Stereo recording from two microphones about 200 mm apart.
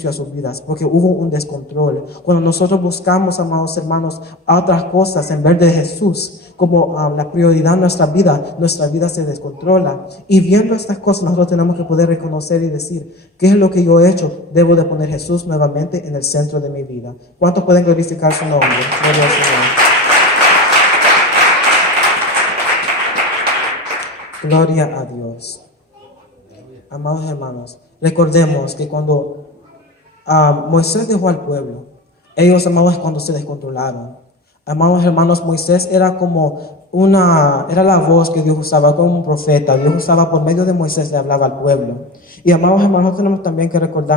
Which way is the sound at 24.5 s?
55° left (ahead or behind).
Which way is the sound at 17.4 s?
55° left (ahead or behind).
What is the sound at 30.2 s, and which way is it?
A man's voice, 55° left (ahead or behind).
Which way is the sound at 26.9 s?
55° left (ahead or behind).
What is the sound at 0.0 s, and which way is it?
A man's voice, 50° left (ahead or behind).